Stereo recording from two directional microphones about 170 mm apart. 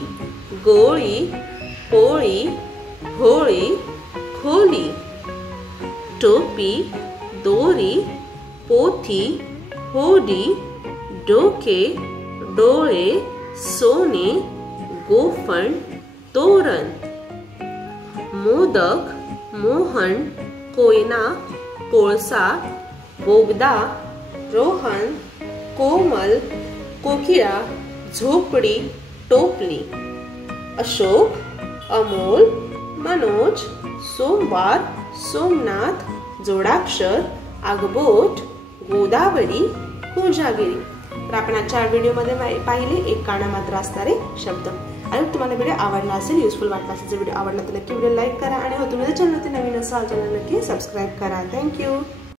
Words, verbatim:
गोळी पोळी होळी खोली टोपी दोरी पोथी होडी डोके डोळे सोने गोफण तोरण मोदक मोहन कोयना कोळसा बोगदा रोहन कोमल कोकिळा झोपडी टोपली अशोक अमोल मनोज सोमवार सोमनाथ जोडाक्षर आगबोट गोदावरी कुंजागिरी। तर आपण आजच्या व्हिडिओमध्ये पाहिले एक काना मात्र असणारे शब्द। आणि तुम्हाला व्हिडिओ आवडला असेल युजफुल वाटला असेल व्हिडिओ आवडला तर नक्की व्हिडिओ लाईक करा आणि हो तुम्ही जर चॅनलवरती नवीन असाल तर नक्की सबस्क्राइब करा। थँक्यू।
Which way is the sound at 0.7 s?
Centre (ahead or behind).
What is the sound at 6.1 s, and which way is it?
Speech, centre (ahead or behind).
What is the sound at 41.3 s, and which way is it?
A woman's voice, 5° right (ahead or behind).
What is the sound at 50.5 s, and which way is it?
A woman's voice, 15° right (ahead or behind).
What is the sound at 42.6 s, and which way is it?
A woman's voice, 10° left (ahead or behind).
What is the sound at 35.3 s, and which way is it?
A woman's voice, centre (ahead or behind).